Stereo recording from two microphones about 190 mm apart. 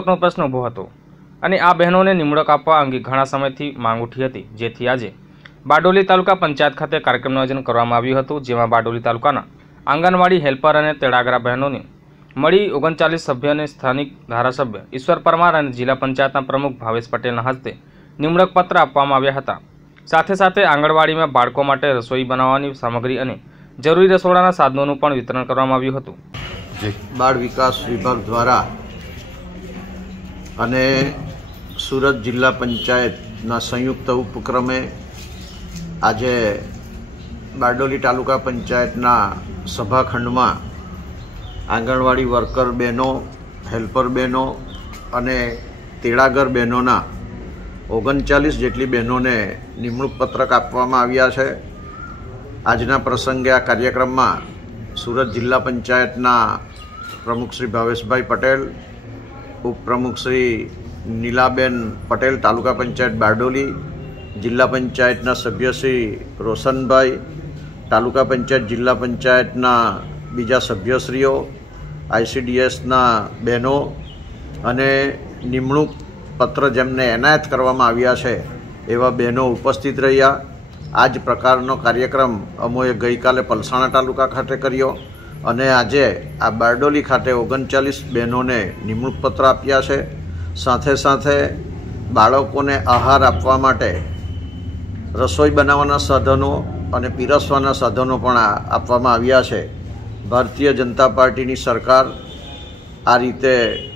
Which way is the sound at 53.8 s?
Centre (ahead or behind).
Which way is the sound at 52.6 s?
Centre (ahead or behind).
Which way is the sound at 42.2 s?
5° right (ahead or behind).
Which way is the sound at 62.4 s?
Centre (ahead or behind).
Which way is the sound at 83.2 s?
Centre (ahead or behind).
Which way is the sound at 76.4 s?
Centre (ahead or behind).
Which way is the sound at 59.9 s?
Centre (ahead or behind).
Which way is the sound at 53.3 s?
20° right (ahead or behind).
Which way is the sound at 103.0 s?
Centre (ahead or behind).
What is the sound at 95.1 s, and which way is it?
Speech, centre (ahead or behind).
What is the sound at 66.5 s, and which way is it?
Speech, centre (ahead or behind).